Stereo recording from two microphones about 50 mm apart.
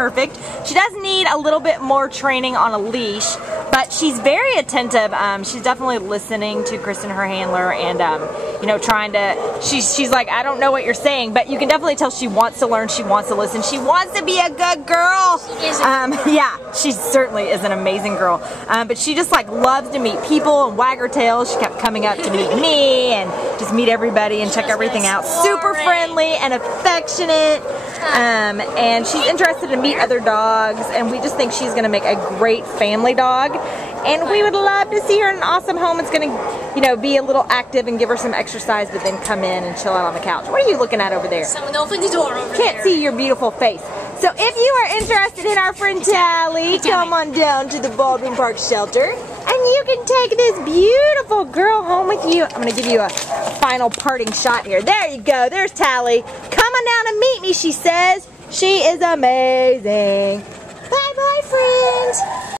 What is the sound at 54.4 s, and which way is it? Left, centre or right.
Speech, left.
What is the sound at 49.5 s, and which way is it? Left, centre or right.
Speech, left.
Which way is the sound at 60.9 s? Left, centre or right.
Left.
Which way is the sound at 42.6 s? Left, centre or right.
Left.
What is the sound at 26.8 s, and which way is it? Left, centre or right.
A woman's voice, centre.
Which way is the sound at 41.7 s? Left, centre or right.
Centre.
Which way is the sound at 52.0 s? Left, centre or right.
Left.